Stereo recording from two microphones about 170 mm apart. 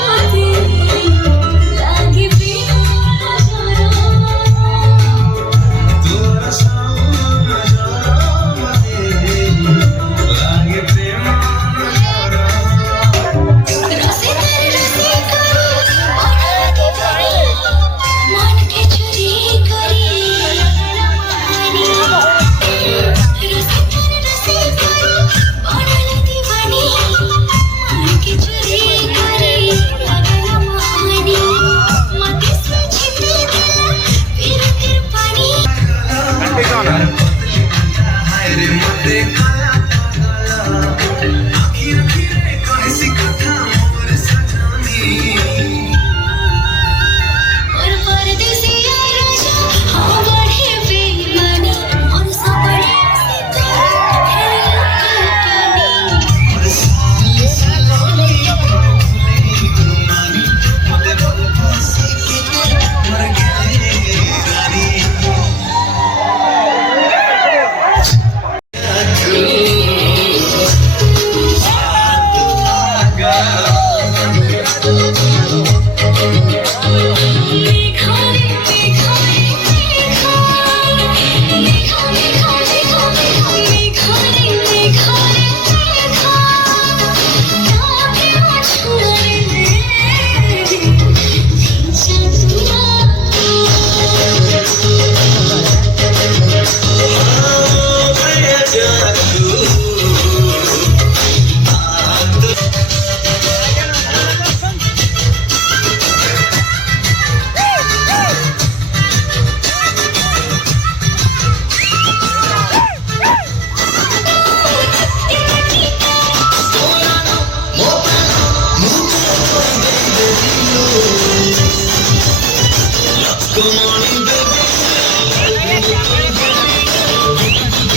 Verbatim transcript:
Good morning, baby.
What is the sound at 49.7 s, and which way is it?
Music, 45° left (ahead or behind).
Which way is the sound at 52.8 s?
90° left.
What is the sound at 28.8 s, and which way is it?
Music, 40° left (ahead or behind).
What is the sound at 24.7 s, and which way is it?
Music, 45° left (ahead or behind).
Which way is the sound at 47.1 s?
85° left.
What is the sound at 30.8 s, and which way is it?
Music, 40° left (ahead or behind).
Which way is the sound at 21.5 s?
40° left (ahead or behind).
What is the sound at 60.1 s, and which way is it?
Music, 90° left.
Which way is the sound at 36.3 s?
10° left (ahead or behind).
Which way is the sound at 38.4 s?
90° left.